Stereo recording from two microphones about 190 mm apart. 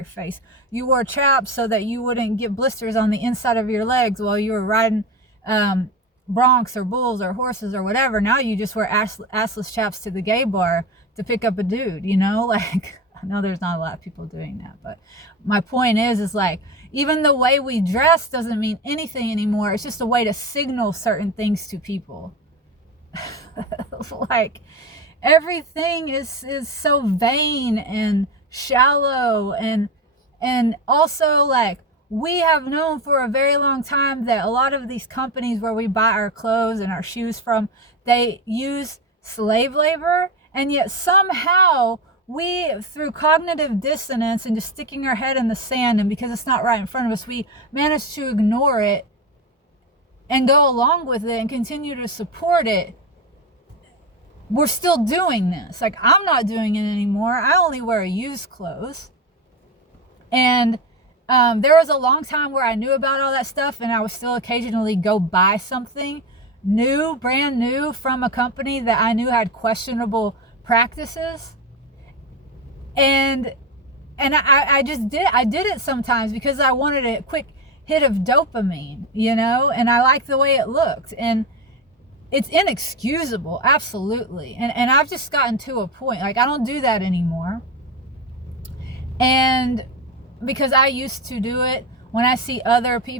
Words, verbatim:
your face. You wore chaps so that you wouldn't get blisters on the inside of your legs while you were riding um, broncs or bulls or horses or whatever. Now you just wear ass, assless chaps to the gay bar to pick up a dude, you know, like, I know there's not a lot of people doing that, but my point is, is like, even the way we dress doesn't mean anything anymore. It's just a way to signal certain things to people. Like, everything is, is so vain and shallow, and, and also like, we have known for a very long time that a lot of these companies where we buy our clothes and our shoes from, they use slave labor, and yet somehow we, through cognitive dissonance and just sticking our head in the sand, and because it's not right in front of us, we manage to ignore it and go along with it and continue to support it. We're still doing this. Like, I'm not doing it anymore. I only wear used clothes. And um, there was a long time where I knew about all that stuff, and I would still occasionally go buy something new, brand new, from a company that I knew had questionable practices. And and I, I just did I did it sometimes because I wanted a quick hit of dopamine, you know, and I liked the way it looked. And it's inexcusable, absolutely. And and I've just gotten to a point, like, I don't do that anymore. And because I used to do it, when I see other people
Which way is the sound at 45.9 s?
20° left (ahead or behind).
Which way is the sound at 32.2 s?
15° left (ahead or behind).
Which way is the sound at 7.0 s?
15° left (ahead or behind).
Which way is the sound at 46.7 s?
20° left (ahead or behind).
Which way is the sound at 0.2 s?
10° left (ahead or behind).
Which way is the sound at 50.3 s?
20° left (ahead or behind).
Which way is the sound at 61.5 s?
20° left (ahead or behind).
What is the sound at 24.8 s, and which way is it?
Speech, 15° left (ahead or behind).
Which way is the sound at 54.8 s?
20° left (ahead or behind).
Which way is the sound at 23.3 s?
20° left (ahead or behind).